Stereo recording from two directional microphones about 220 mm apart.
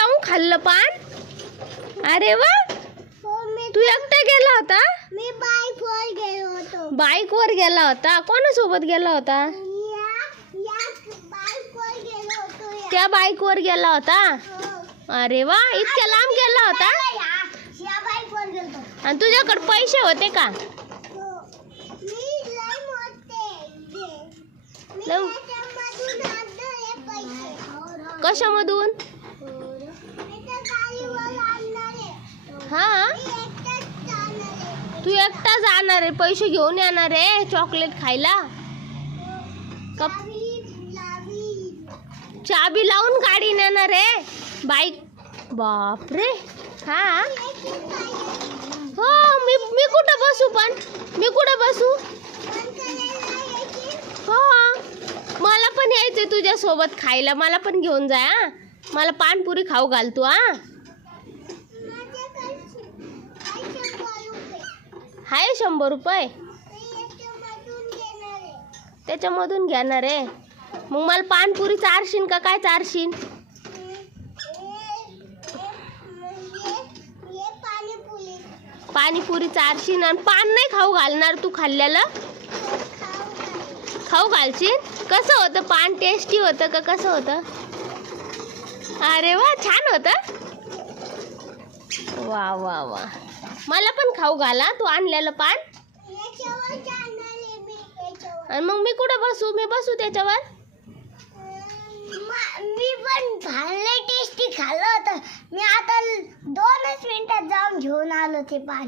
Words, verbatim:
खाल्लं पान? अरे वा, तू एकटा गेला होता? मी बाईक वर गेलो होतो. बाईक वर गेला होता? कोणासोबत गेला होता? बाईक वर गेलो होतो. त्या बाईक वर गेला होता? अरे वा, इतक्या लांब गेला होता? आणि तुझ्याकडे पैसे होते का? कशामधून? हा, तू एकटा जाणार आहे? पैसे घेऊन येणार आहे चॉकलेट खायला? चाबी लावून गाडी नेणार आहे बाईक? बापरे. हा हो, मी मी कुठं बसू? पण मी कुठं बसू? हो, मला पण यायचंय तुझ्या सोबत खायला. मला पण घेऊन जा. हा, मला पानपुरी खाऊ घाल तू. हा, हाय शंभर रुपये त्याच्यामधून घेणार आहे. मग मला पानपुरी चारशीन का काय? चारशीन? पाणीपुरी चारशीन. आणि पान नाही खाऊ घालणार तू? खाल्ल्याला खाऊ घालशील? कसं होतं पान? टेस्टी होतं का? कसं होतं? अरे वा, छान होतं. वा वा वा, मला पण खाऊ घाला तू आणलेलं पान. आणि मग मी कुठं बसू? मी बसू त्याच्यावर? मी पण भारी टेस्टी खाल्लं होतं. मी आता दोनच मिनिटात जाऊन घेऊन आलो ते पान.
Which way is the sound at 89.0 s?
30° right (ahead or behind).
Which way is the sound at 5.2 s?
40° right (ahead or behind).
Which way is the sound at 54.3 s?
25° right (ahead or behind).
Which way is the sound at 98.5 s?
20° right (ahead or behind).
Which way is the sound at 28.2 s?
30° right (ahead or behind).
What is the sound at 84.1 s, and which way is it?
A woman's voice, 30° right (ahead or behind).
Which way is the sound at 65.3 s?
15° right (ahead or behind).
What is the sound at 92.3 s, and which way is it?
A child's voice, 10° right (ahead or behind).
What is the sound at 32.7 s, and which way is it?
Children playing, 20° right (ahead or behind).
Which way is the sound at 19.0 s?
45° right (ahead or behind).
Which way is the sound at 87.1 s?
30° right (ahead or behind).